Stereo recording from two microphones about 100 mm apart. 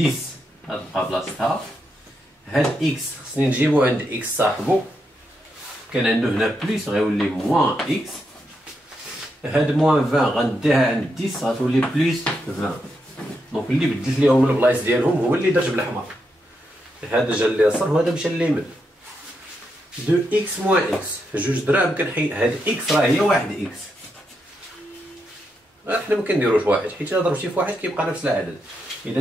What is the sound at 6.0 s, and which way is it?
Speech, 5° right (ahead or behind).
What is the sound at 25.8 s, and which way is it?
Speech, 15° right (ahead or behind).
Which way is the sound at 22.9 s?
Centre (ahead or behind).